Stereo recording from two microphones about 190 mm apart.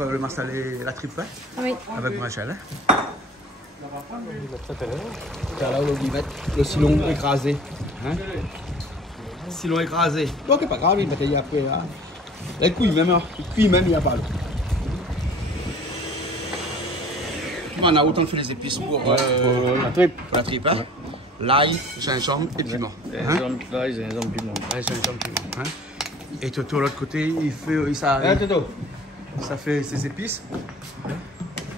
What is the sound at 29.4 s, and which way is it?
Speech, centre (ahead or behind).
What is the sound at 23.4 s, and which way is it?
Speech, 5° right (ahead or behind).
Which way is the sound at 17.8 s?
25° right (ahead or behind).